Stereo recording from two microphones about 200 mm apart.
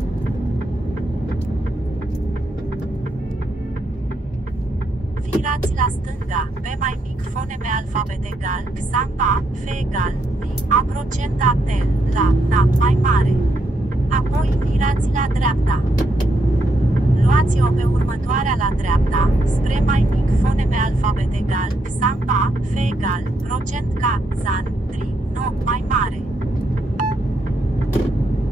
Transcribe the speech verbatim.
Virați la stânga, pe mai mic foneme alfabet egal, Xampa, F egal, V, aprocendatel, la, na, mai mare. Apoi virați la dreapta. Luați-o pe următoarea la dreapta, spre mai mic foneme alfabet egal, Xampa, F egal, procent ca, zan, dri, no, mai mare.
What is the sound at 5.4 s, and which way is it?
Speech, 40° right (ahead or behind).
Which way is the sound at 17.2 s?
40° right (ahead or behind).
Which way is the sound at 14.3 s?
40° right (ahead or behind).